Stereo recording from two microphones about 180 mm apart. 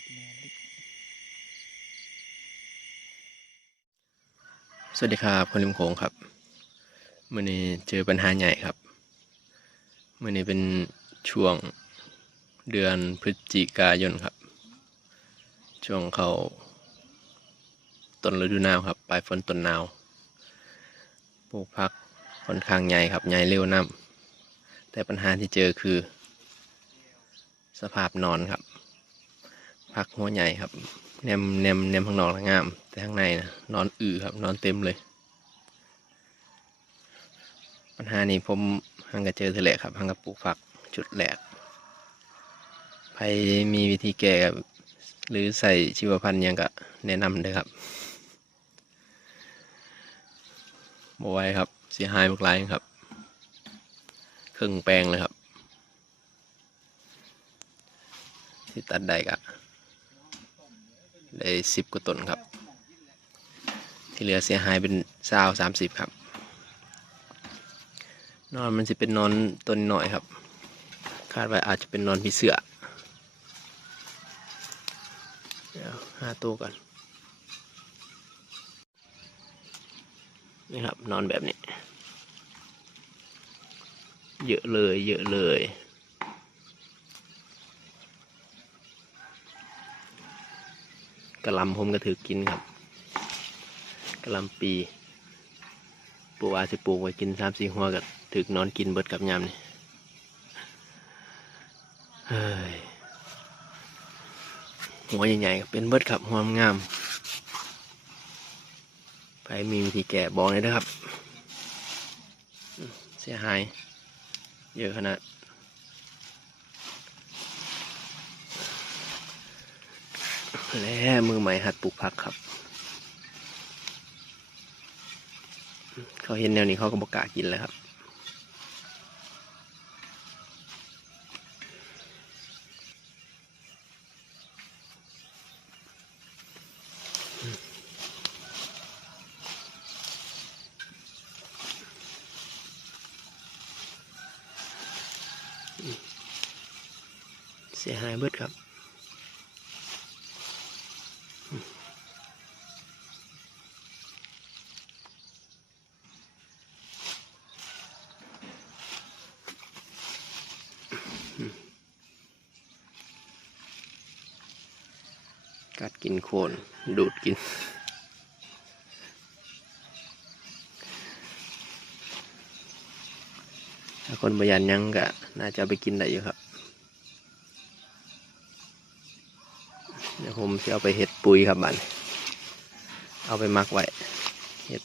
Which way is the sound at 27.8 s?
5° left (ahead or behind).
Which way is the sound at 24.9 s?
5° left (ahead or behind).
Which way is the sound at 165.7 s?
Centre (ahead or behind).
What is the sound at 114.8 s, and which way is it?
Speech, 5° left (ahead or behind).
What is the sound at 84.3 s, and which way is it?
Speech, 5° left (ahead or behind).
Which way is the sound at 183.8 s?
5° left (ahead or behind).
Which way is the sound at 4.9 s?
5° left (ahead or behind).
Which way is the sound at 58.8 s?
5° left (ahead or behind).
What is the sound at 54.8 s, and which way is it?
Speech, 5° left (ahead or behind).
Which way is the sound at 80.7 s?
5° left (ahead or behind).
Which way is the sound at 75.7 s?
15° left (ahead or behind).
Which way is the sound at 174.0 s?
Centre (ahead or behind).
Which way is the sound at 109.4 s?
10° left (ahead or behind).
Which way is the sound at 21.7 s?
5° left (ahead or behind).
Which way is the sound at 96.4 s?
5° left (ahead or behind).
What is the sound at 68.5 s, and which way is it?
Speech, 10° left (ahead or behind).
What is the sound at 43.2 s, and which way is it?
Speech, 10° left (ahead or behind).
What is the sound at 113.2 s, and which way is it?
Speech, 5° left (ahead or behind).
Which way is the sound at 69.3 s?
10° left (ahead or behind).